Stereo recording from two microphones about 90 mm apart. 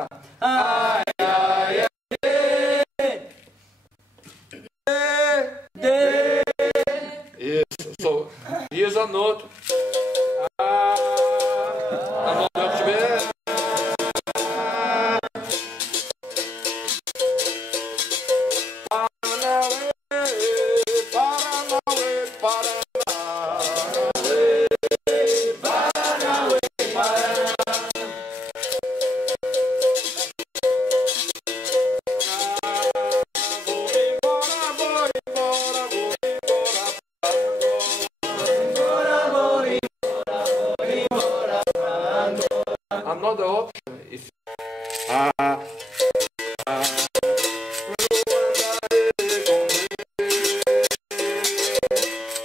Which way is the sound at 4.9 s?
15° right (ahead or behind).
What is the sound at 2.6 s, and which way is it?
Chant, 5° right (ahead or behind).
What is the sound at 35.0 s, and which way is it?
Music, 25° right (ahead or behind).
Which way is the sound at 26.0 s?
15° right (ahead or behind).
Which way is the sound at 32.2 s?
20° right (ahead or behind).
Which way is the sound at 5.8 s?
Centre (ahead or behind).